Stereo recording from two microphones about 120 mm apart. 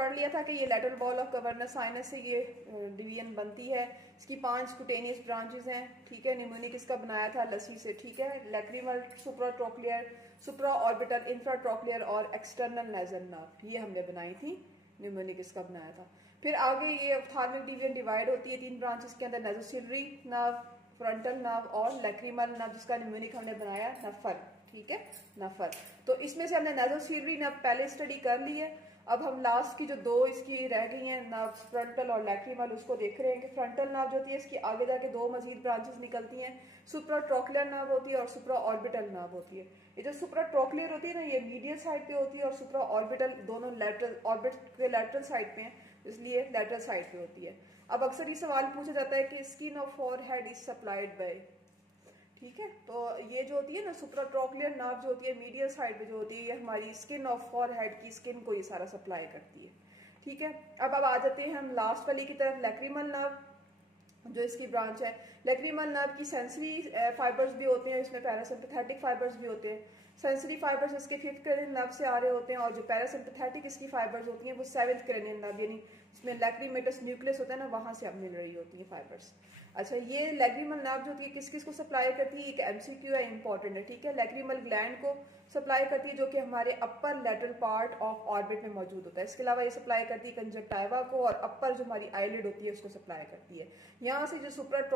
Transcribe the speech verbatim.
पढ़ लिया था कि ये lateral wall of cavernous sinus से ये डिवीजन बनती है। इसकी पांच कुटेनियस ब्रांचेस हैं, ठीक है। निमोनिक इसका बनाया था लस्सी से, ठीक है। लैक्रिमल, सुप्राट्रोक्लियर, सुप्रा ऑर्बिटल, इंफ्राट्रोक्लियर और एक्सटर्नल नेजल नर्व, ये हमने बनाई थी। निमोनिक इसका बनाया था। फिर आगे ये ऑप्थाल्मिक डिवीजन डिवाइड होती है तीन ब्रांचेस के अंदर, नेज़ोसिलरी नर्व, फ्रंटल नर्व और लैक्रिमल नर्व, जिसका निमोनिक हमने बनाया नफर, ठीक है, नफर। तो इसमें से हमने नेज़ोसिलरी नर्व पहले स्टडी कर ली है। अब हम लास्ट की जो दो इसकी रह गई हैं नर्व, फ्रंटल और लैक्रिमल, उसको देख रहे हैं कि फ्रंटल नर्व जो होती है इसकी आगे जाके दो मजीद ब्रांचेस निकलती हैं। सुप्राट्रोक्लियर नर्व होती है और सुप्रा ऑर्बिटल नर्व होती है। ये जो सुप्राट्रोक्लियर होती है ना, ये मीडियल साइड पे होती है और सुप्रा ऑर्बिटल दोनों लेटरल, ऑर्बिट के लेटरल साइड पे हैं, इसलिए लेटरल साइड पे होती है। अब अक्सर ये सवाल पूछा जाता है कि skin of forehead is supplied by, ठीक है। तो ये जो होती है ना सुप्राट्रोक्लियर नर्व जो होती है मीडियल साइड पे जो होती है, ये हमारी स्किन ऑफ फोरहेड की स्किन को ये सारा सप्लाई करती है, ठीक है। अब अब आ जाते हैं हम लास्ट वाली की तरफ, लैक्रिमल नर्व जो इसकी ब्रांच है। लैक्रिमल नर्व की सेंसरी फाइबर्स भी होते हैं, इसमें पैरासिम्पैथेटिक फाइबर्स भी होते हैं। सेंसरी फाइबर्स इसके फिफ्थ क्रेनियल नर्व से आ रहे होते हैं और जो पैरासिम्पैथेटिक इसकी फाइबर्स होती हैं वो सेवंथ क्रेनियल नर्व, यानी इसमें लैक्रिमेटस न्यूक्लियस होता है ना, वहां से अब मिल रही होती है फाइबर्स। अच्छा, ये लैक्रिमल नर्व जो होती है किस किस को सप्लाई करती है, एक एमसीक्यू है, इंपॉर्टेंट है, ठीक है। लैक्रिमल ग्लैंड को सप्लाई करती है जो कि हमारे अपर लेटरल पार्ट ऑफ ऑर्बिट में मौजूद होता है। इसके अलावा ये सप्लाई करती है कंजक्टिवा को और अपर जो हमारी आईलिड होती है उसको सप्लाई करती है। यहाँ से जो सुप्रा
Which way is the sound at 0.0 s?
30° right (ahead or behind).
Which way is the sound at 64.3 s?
30° right (ahead or behind).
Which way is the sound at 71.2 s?
30° right (ahead or behind).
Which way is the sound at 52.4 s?
30° right (ahead or behind).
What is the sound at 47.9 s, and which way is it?
A woman's voice, 30° right (ahead or behind).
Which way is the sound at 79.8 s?
30° right (ahead or behind).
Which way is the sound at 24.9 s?
30° right (ahead or behind).